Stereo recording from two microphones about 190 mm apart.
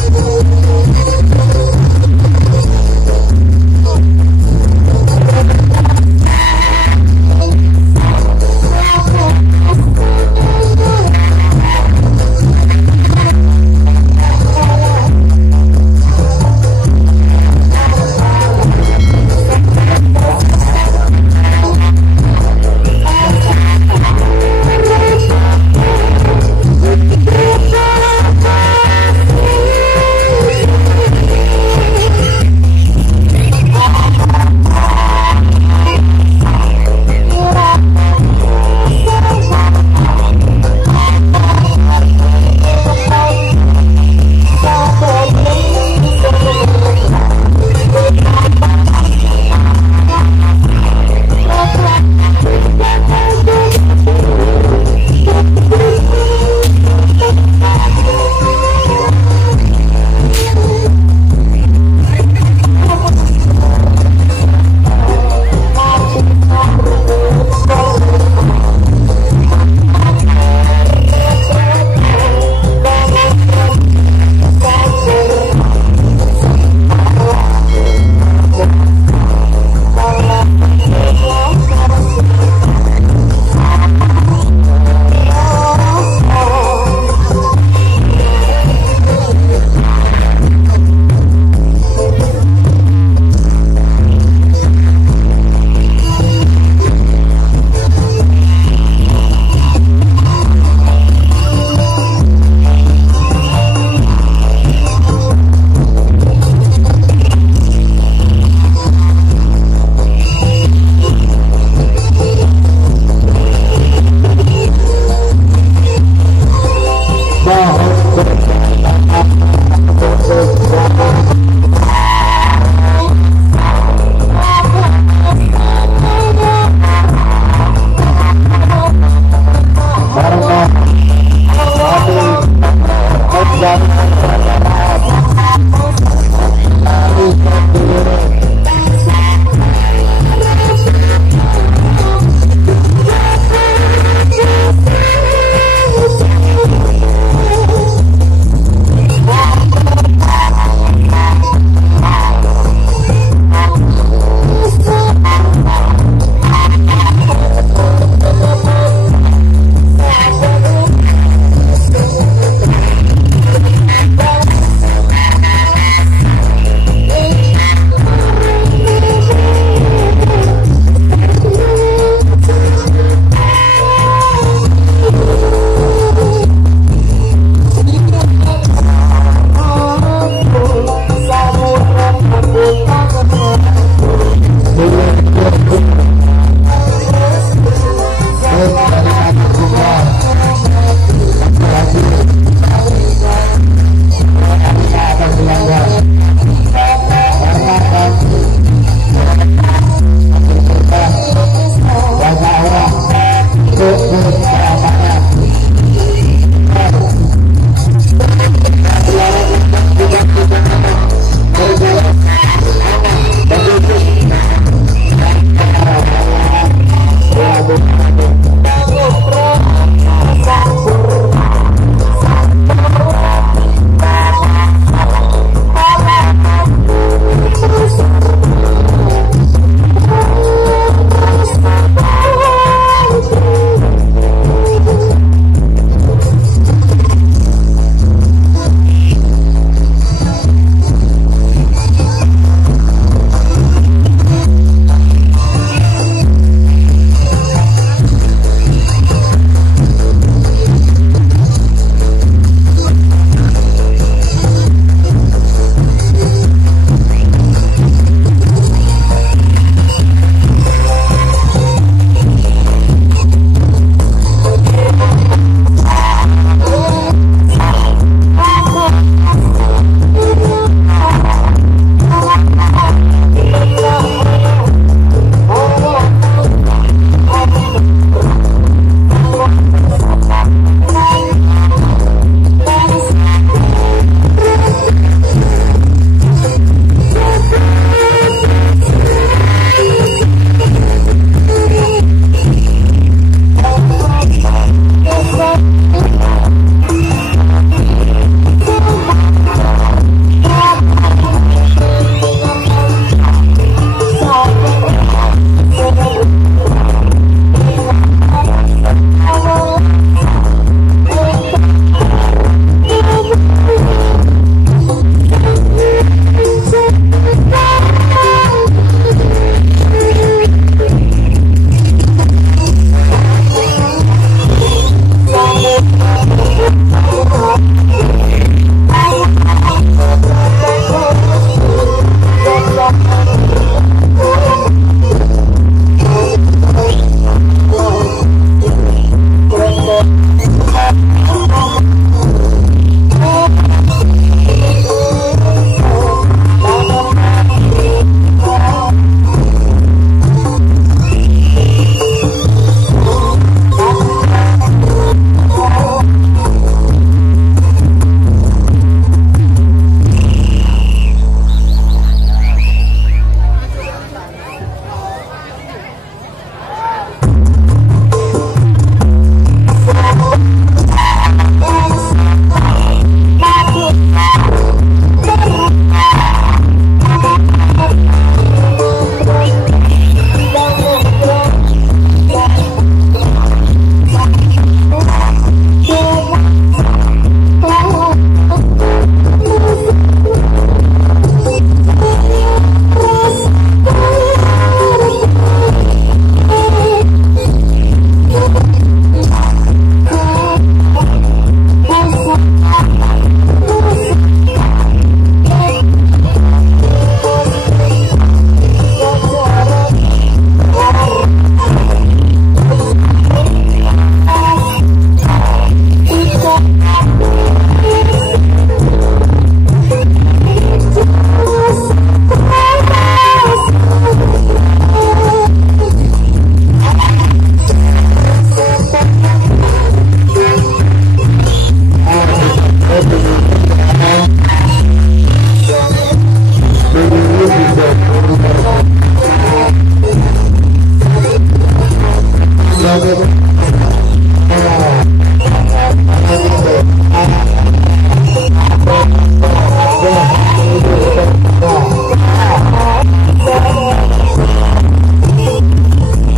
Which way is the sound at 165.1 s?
50° right (ahead or behind).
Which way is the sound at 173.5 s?
45° right (ahead or behind).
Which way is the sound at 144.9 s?
55° right (ahead or behind).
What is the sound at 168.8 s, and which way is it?
Music, 45° right (ahead or behind).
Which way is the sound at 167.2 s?
55° right (ahead or behind).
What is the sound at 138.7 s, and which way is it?
Music, 40° right (ahead or behind).